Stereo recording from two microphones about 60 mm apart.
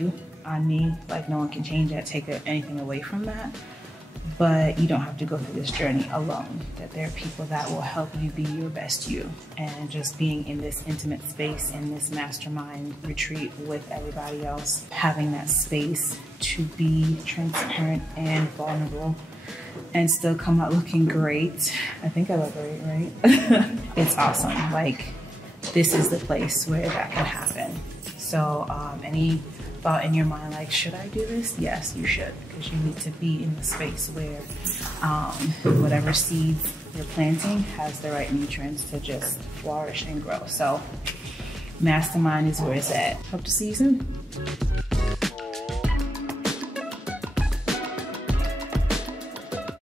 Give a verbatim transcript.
on me. Like, no one can change that, take anything away from that. But you don't have to go through this journey alone. That there are people that will help you be your best you. And just being in this intimate space, in this mastermind retreat with everybody else, having that space to be transparent and vulnerable and still come out looking great. I think I look great, right? It's awesome. Like, this is the place where that can happen. So um, any thought in your mind, like, should I do this? Yes, you should, because you need to be in the space where um, whatever seeds you're planting has the right nutrients to just flourish and grow. So mastermind is where it's at. Hope to see you soon.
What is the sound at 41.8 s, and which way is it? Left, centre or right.
Speech, centre.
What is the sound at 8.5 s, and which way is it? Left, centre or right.
Speech, centre.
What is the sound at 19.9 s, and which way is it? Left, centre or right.
A woman's voice, centre.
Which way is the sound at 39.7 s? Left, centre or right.
Centre.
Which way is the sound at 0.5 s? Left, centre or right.
Centre.